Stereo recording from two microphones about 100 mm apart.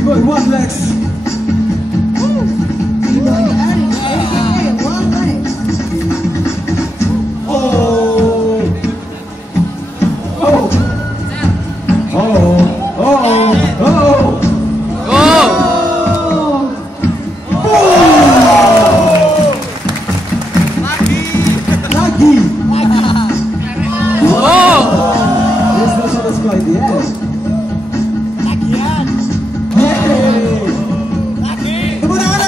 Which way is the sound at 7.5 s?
30° left (ahead or behind).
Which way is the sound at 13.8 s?
25° left (ahead or behind).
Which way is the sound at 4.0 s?
55° left (ahead or behind).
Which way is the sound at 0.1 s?
30° left (ahead or behind).